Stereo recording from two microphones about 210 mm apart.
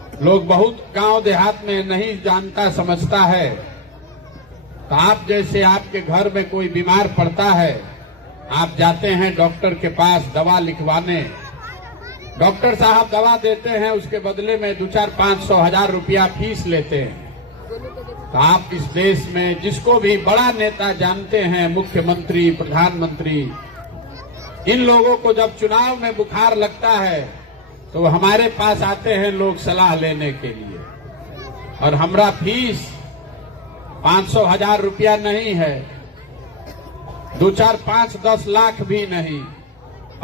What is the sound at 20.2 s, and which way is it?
A man's voice, 55° right (ahead or behind).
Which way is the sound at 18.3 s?
60° right (ahead or behind).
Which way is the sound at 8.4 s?
55° right (ahead or behind).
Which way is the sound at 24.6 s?
60° right (ahead or behind).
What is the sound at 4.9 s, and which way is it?
Speech, 60° right (ahead or behind).